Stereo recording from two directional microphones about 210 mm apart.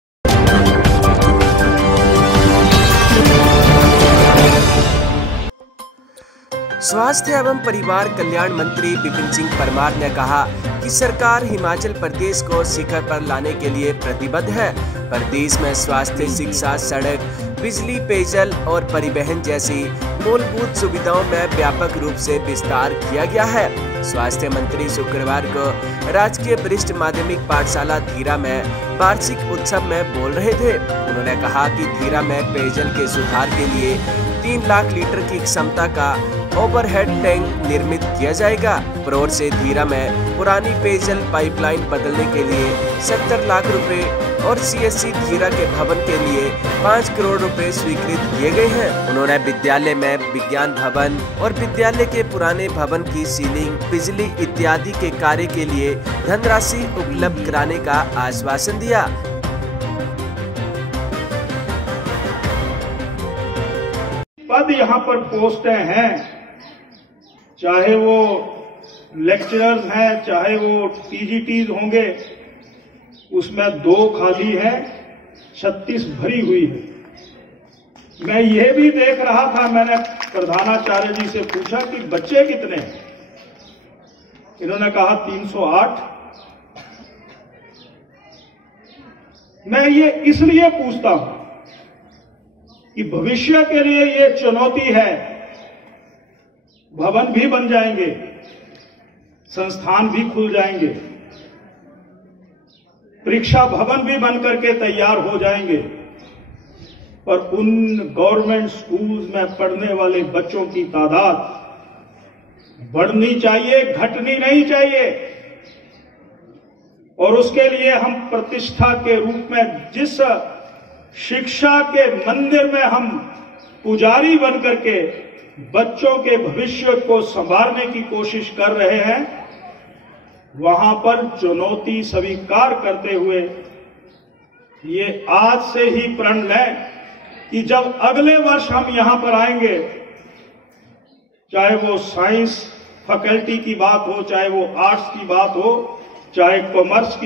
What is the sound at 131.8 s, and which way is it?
A man's voice, 35° right (ahead or behind).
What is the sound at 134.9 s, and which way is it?
A man's voice, 35° right (ahead or behind).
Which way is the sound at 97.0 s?
35° right (ahead or behind).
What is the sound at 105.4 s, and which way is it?
A man's voice, 30° right (ahead or behind).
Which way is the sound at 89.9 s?
30° right (ahead or behind).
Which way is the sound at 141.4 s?
35° right (ahead or behind).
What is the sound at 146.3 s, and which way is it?
A man's voice, 35° right (ahead or behind).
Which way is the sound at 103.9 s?
35° right (ahead or behind).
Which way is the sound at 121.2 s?
30° right (ahead or behind).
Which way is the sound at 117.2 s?
35° right (ahead or behind).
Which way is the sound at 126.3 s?
30° right (ahead or behind).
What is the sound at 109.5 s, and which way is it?
A man's voice, 35° right (ahead or behind).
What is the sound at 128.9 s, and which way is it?
A man's voice, 30° right (ahead or behind).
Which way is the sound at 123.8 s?
35° right (ahead or behind).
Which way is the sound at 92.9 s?
35° right (ahead or behind).